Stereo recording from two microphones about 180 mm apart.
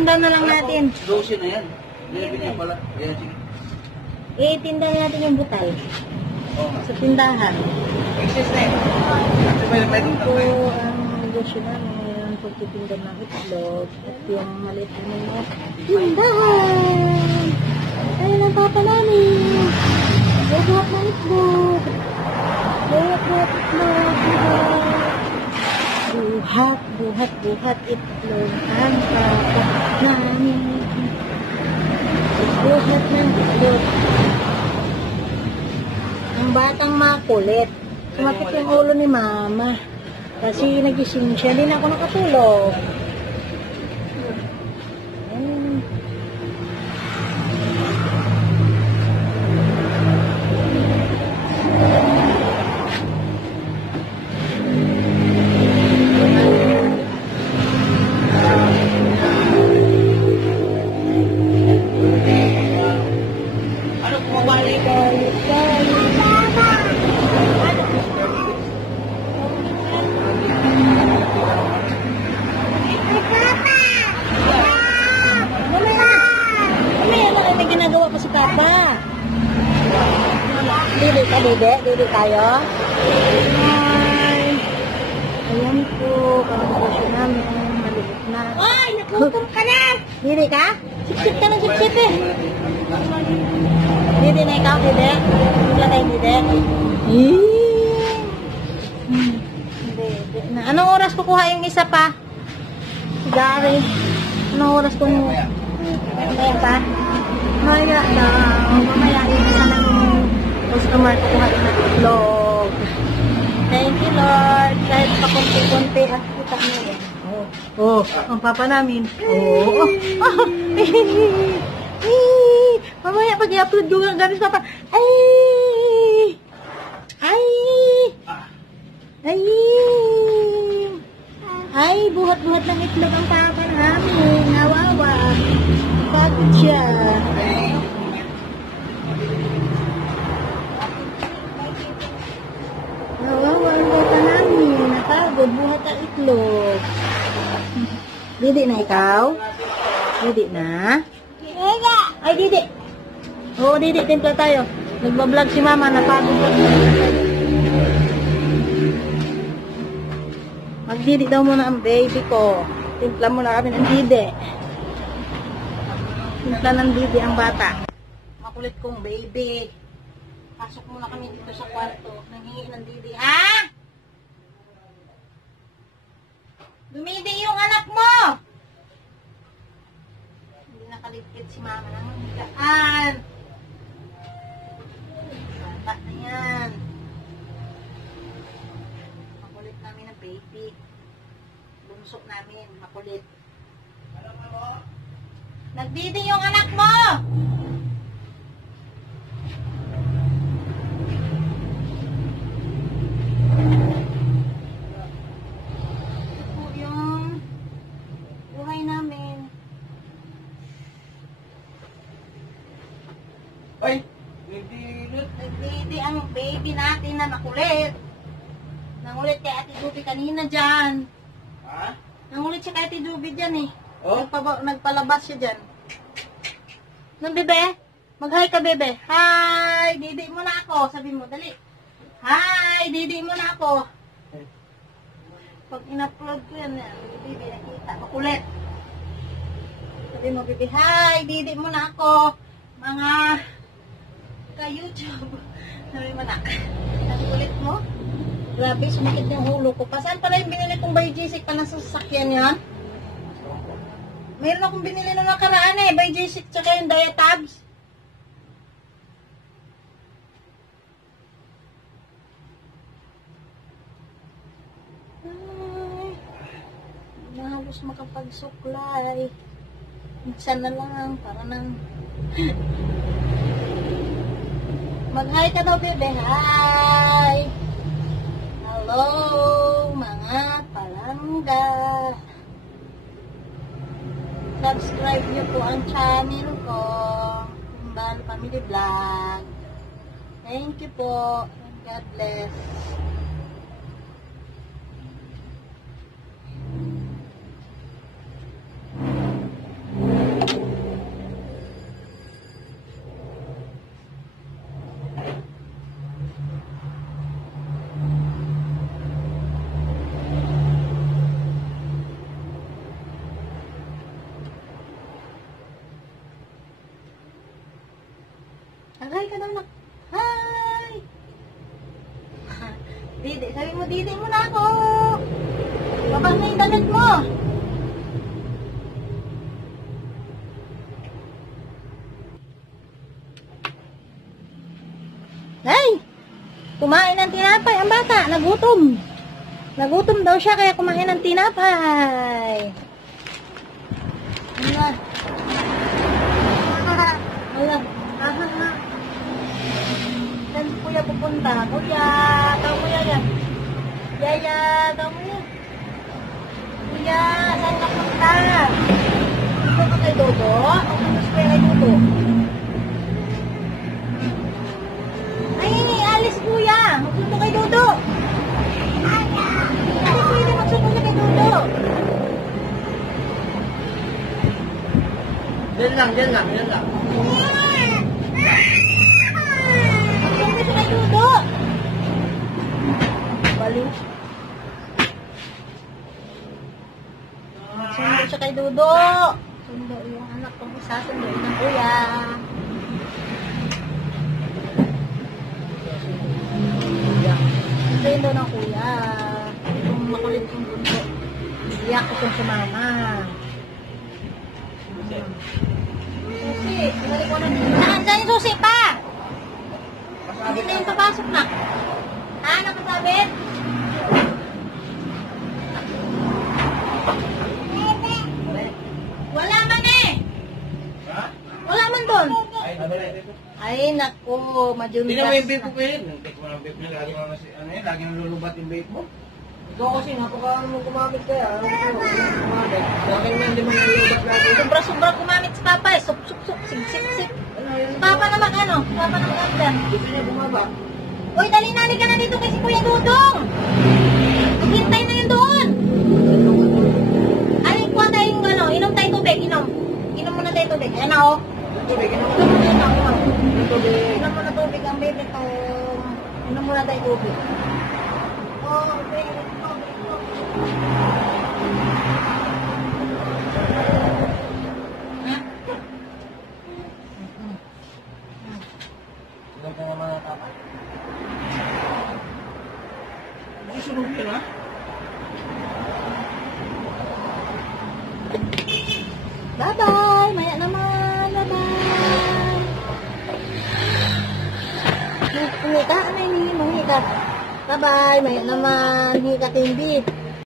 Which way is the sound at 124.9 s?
25° right (ahead or behind).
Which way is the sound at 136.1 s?
40° right (ahead or behind).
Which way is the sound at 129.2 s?
15° right (ahead or behind).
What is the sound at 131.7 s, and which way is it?
Speech, 25° right (ahead or behind).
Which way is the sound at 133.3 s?
65° right (ahead or behind).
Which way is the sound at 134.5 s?
65° right (ahead or behind).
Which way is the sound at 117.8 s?
Centre (ahead or behind).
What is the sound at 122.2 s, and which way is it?
Speech, centre (ahead or behind).